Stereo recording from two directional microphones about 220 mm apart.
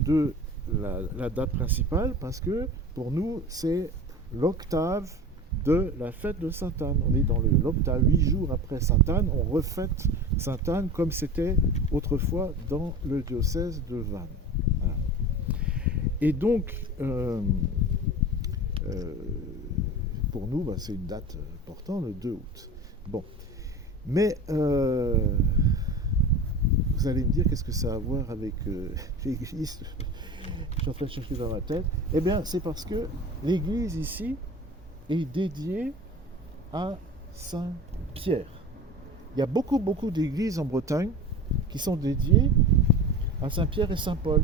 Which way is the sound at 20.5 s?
20° right (ahead or behind).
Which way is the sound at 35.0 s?
20° right (ahead or behind).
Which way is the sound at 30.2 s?
20° right (ahead or behind).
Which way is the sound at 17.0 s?
10° right (ahead or behind).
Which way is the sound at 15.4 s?
5° right (ahead or behind).